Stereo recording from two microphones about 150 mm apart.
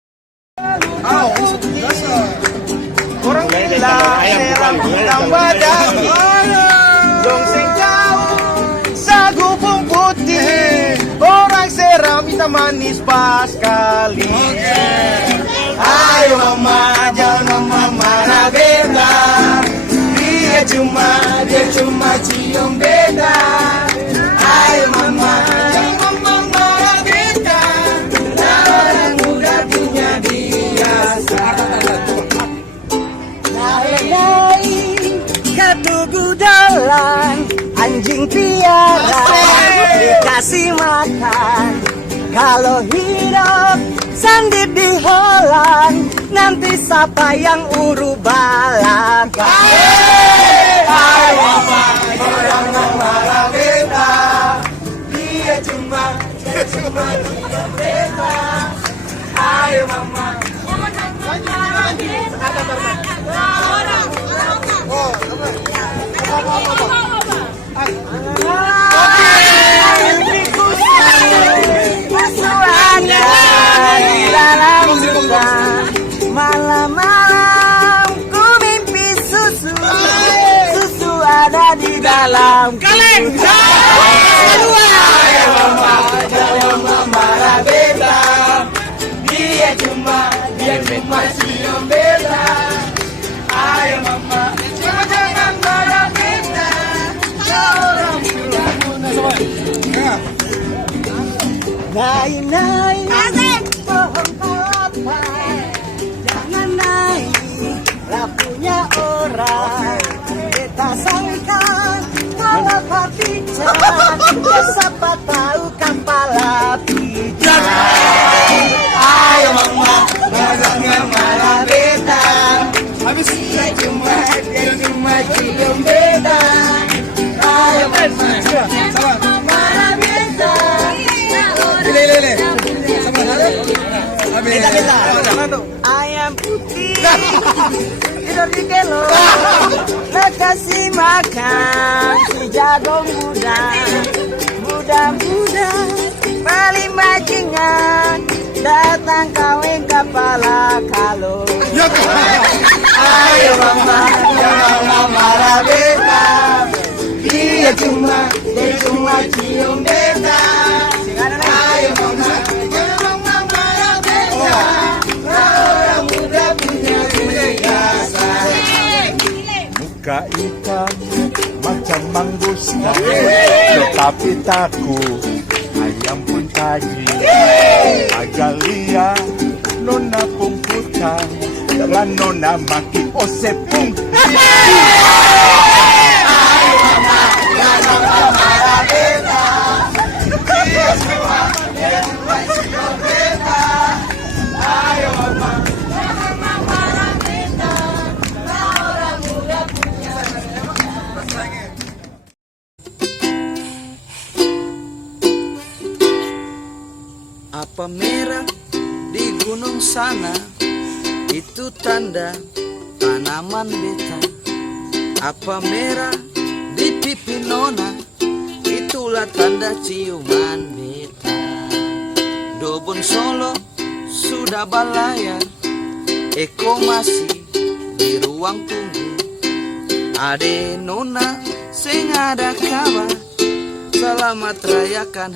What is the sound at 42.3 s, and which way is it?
Music, 15° left (ahead or behind).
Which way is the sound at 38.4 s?
15° left (ahead or behind).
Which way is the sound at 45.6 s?
10° left (ahead or behind).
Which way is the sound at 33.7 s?
35° right (ahead or behind).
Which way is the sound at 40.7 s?
10° left (ahead or behind).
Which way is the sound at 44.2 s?
Centre (ahead or behind).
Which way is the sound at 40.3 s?
Centre (ahead or behind).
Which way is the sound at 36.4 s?
Centre (ahead or behind).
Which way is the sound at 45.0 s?
30° left (ahead or behind).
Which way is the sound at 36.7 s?
15° left (ahead or behind).